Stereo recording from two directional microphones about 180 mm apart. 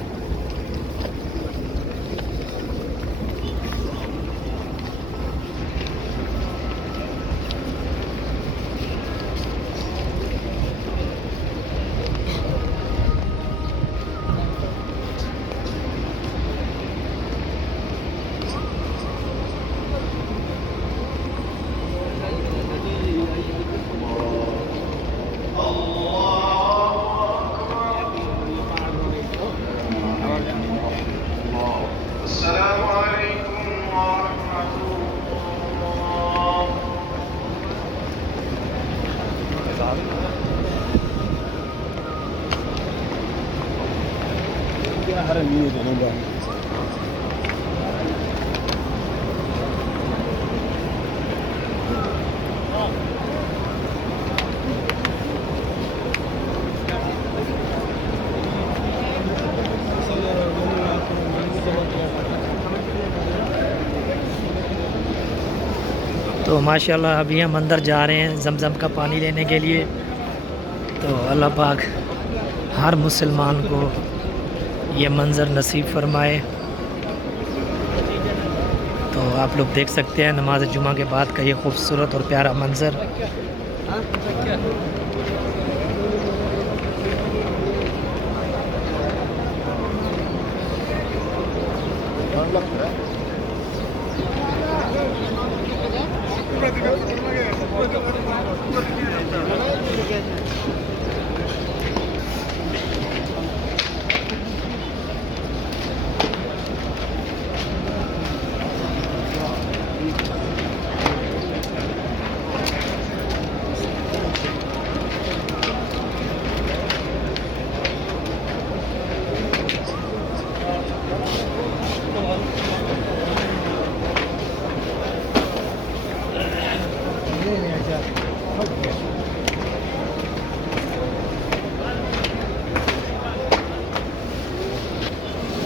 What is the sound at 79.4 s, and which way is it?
A man's voice, 10° right (ahead or behind).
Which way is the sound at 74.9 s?
10° right (ahead or behind).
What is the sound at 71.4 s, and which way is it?
A man's voice, 10° right (ahead or behind).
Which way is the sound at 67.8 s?
15° right (ahead or behind).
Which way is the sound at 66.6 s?
15° right (ahead or behind).